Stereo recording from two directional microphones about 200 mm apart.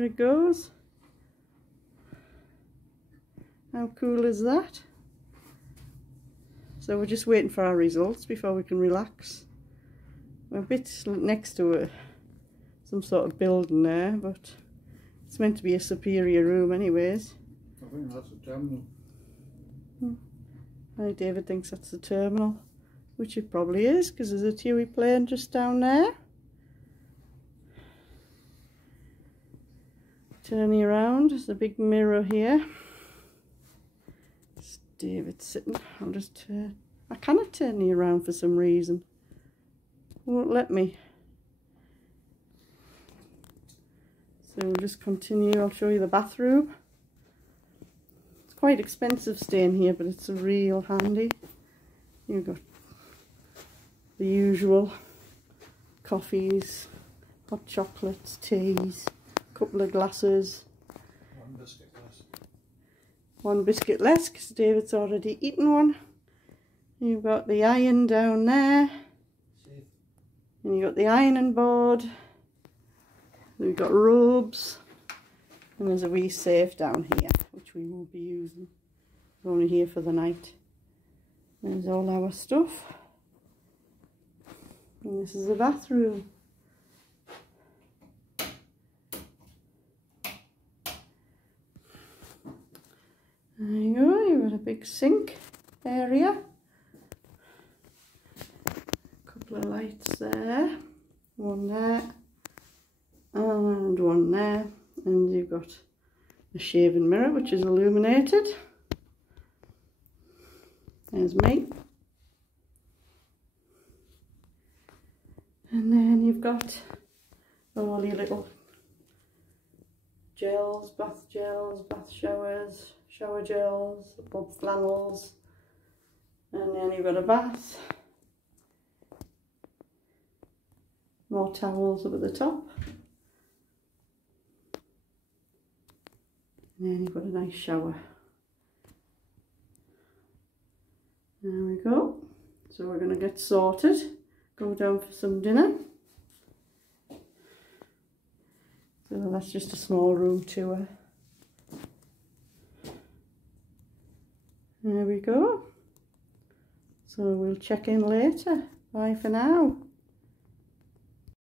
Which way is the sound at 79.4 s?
5° right (ahead or behind).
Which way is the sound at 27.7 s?
Centre (ahead or behind).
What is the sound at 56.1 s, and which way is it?
Speech, 10° right (ahead or behind).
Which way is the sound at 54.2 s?
10° right (ahead or behind).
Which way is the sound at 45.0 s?
10° right (ahead or behind).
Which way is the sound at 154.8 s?
15° right (ahead or behind).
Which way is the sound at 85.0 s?
10° right (ahead or behind).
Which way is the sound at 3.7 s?
5° right (ahead or behind).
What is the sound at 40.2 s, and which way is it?
Speech, centre (ahead or behind).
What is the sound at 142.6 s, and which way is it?
Speech, 10° right (ahead or behind).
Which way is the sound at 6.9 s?
Centre (ahead or behind).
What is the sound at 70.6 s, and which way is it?
Speech, 5° right (ahead or behind).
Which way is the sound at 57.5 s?
15° right (ahead or behind).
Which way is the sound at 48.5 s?
10° right (ahead or behind).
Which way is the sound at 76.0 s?
5° right (ahead or behind).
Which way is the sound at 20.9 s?
Centre (ahead or behind).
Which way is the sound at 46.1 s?
10° right (ahead or behind).